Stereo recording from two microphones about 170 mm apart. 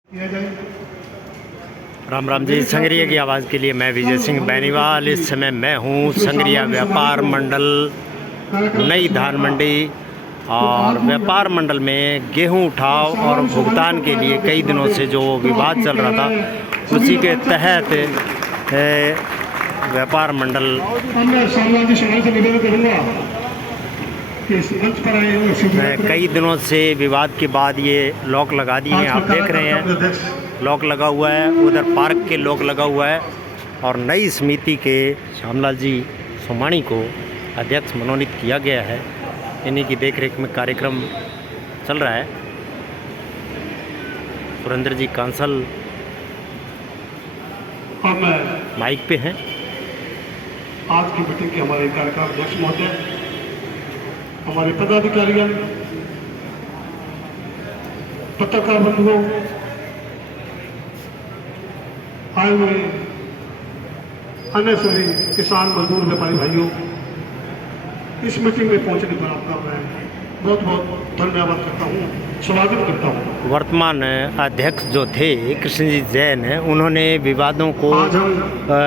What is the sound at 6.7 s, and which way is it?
Mantra, centre (ahead or behind).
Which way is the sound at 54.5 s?
40° right (ahead or behind).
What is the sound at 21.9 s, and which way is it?
A man's voice, 85° left.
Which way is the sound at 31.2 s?
30° left (ahead or behind).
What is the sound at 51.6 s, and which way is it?
A man's voice, 40° right (ahead or behind).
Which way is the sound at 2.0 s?
5° left (ahead or behind).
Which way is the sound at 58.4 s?
35° right (ahead or behind).